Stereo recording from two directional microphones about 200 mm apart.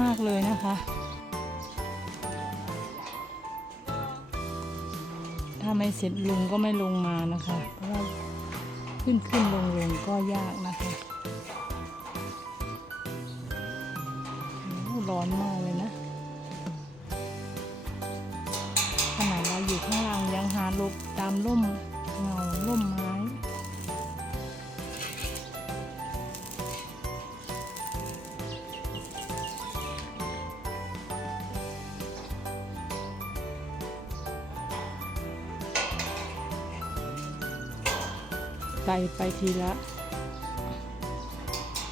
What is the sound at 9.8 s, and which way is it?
Speech, centre (ahead or behind).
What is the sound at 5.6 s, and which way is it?
Speech, centre (ahead or behind).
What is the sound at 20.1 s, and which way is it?
Music, 5° left (ahead or behind).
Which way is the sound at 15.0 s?
Centre (ahead or behind).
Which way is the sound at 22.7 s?
5° left (ahead or behind).